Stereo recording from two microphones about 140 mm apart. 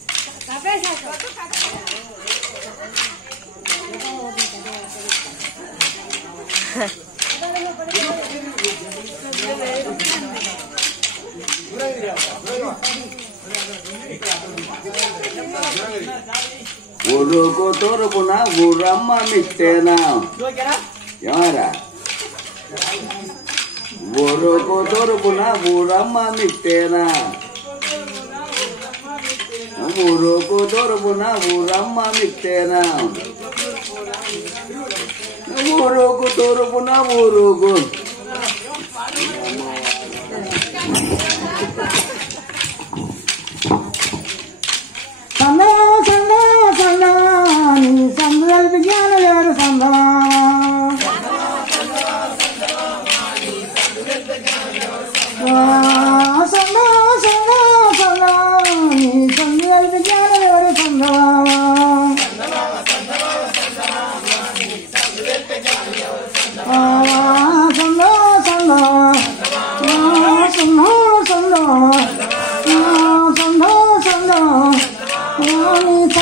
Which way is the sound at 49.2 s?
50° left (ahead or behind).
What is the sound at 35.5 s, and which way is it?
Speech, 45° left (ahead or behind).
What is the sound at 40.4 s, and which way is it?
Music, 50° left (ahead or behind).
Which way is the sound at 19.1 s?
55° left (ahead or behind).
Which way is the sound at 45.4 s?
50° left (ahead or behind).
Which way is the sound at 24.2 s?
50° left (ahead or behind).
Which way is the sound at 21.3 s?
50° left (ahead or behind).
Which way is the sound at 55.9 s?
45° left (ahead or behind).